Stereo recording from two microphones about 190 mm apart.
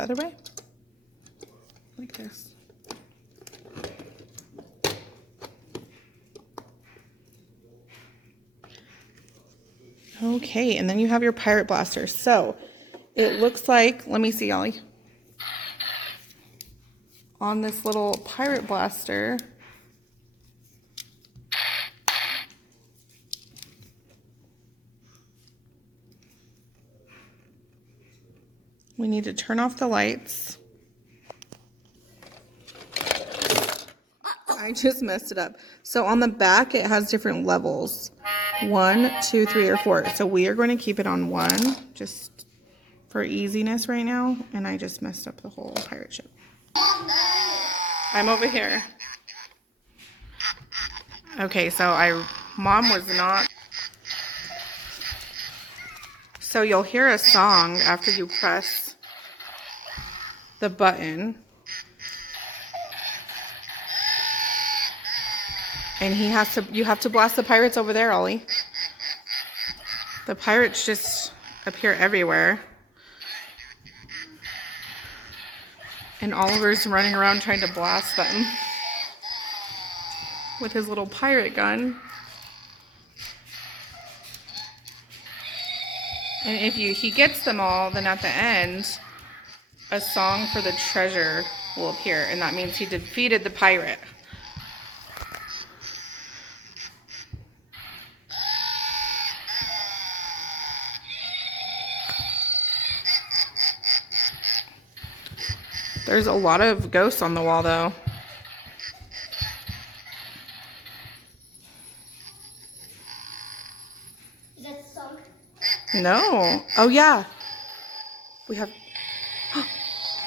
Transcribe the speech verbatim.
Other way, like this. Okay, and then you have your Pirate Blaster. So it looks like, let me see, Ollie. On this little Pirate Blaster, we need to turn off the lights. I just messed it up. So on the back, it has different levels. One, two, three, or four. So we are going to keep it on one, just for easiness right now. And I just messed up the whole pirate ship. I'm over here. Okay, so I, Mom was not. So you'll hear a song after you press the button. And he has to, you have to blast the pirates over there, Ollie. The pirates just appear everywhere. And Oliver's running around trying to blast them with his little pirate gun. And if you he gets them all, then at the end, a song for the treasure will appear. And that means he defeated the pirate. There's a lot of ghosts on the wall, though. Is that the song? No. Oh, yeah. We have...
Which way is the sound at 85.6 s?
25° right (ahead or behind).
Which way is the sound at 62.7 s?
40° right (ahead or behind).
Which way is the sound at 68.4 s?
45° right (ahead or behind).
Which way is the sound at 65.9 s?
5° left (ahead or behind).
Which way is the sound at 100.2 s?
40° right (ahead or behind).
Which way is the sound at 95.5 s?
30° right (ahead or behind).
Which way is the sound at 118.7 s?
40° right (ahead or behind).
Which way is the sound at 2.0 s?
15° left (ahead or behind).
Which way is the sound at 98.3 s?
30° right (ahead or behind).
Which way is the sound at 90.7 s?
25° right (ahead or behind).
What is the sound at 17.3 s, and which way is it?
Speech, 15° left (ahead or behind).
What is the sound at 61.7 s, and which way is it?
Crow, 50° right (ahead or behind).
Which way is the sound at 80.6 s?
10° right (ahead or behind).